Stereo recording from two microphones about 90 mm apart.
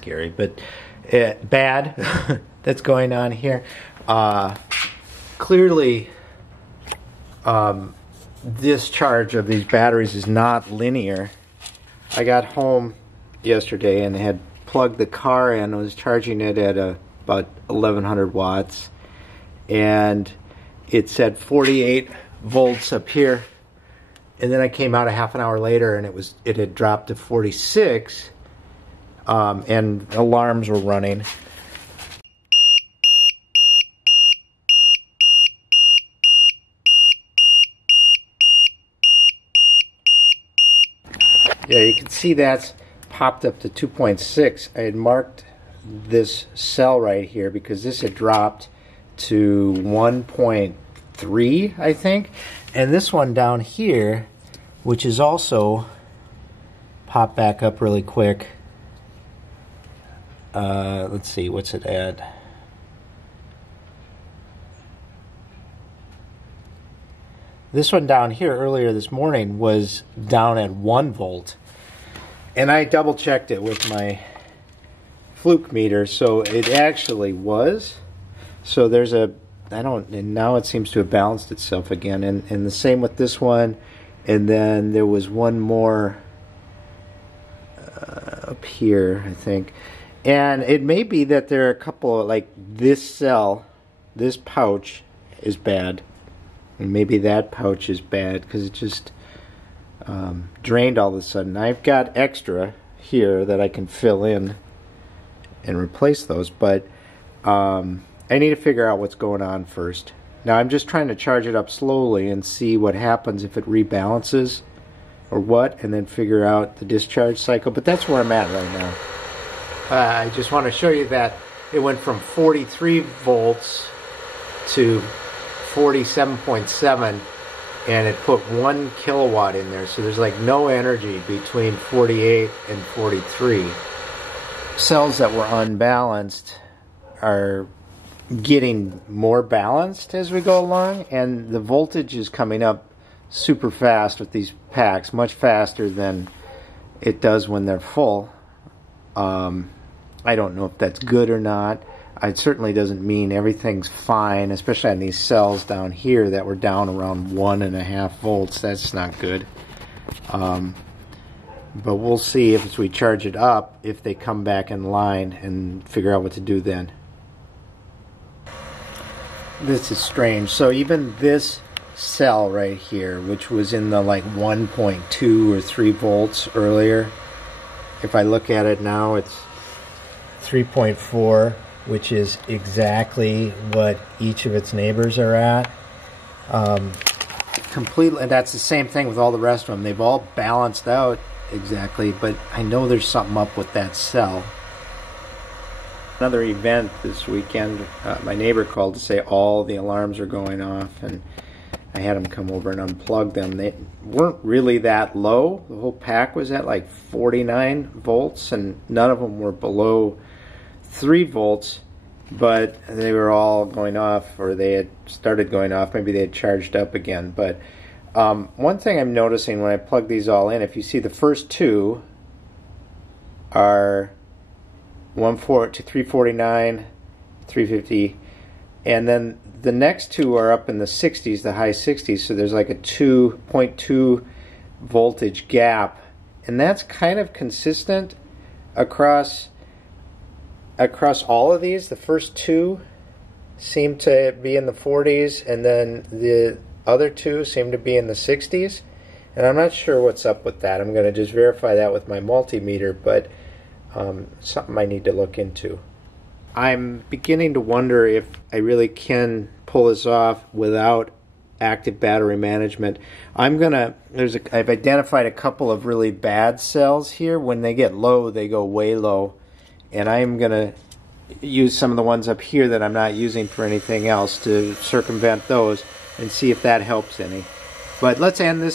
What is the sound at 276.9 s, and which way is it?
Speech, 15° right (ahead or behind).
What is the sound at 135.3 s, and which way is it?
Speech, 20° right (ahead or behind).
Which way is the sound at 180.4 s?
20° left (ahead or behind).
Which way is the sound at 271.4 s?
20° left (ahead or behind).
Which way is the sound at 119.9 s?
20° right (ahead or behind).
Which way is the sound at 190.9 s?
15° right (ahead or behind).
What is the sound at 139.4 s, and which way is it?
Speech, 25° right (ahead or behind).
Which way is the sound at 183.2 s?
25° right (ahead or behind).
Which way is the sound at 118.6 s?
20° right (ahead or behind).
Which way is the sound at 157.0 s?
25° right (ahead or behind).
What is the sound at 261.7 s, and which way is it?
Speech, 10° right (ahead or behind).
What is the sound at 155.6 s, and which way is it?
Speech, 25° right (ahead or behind).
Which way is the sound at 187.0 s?
25° right (ahead or behind).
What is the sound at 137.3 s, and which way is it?
Speech, 10° right (ahead or behind).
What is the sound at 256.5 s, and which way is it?
Speech, 15° right (ahead or behind).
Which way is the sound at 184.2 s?
15° left (ahead or behind).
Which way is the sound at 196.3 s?
15° right (ahead or behind).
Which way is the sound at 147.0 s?
20° right (ahead or behind).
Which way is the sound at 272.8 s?
15° right (ahead or behind).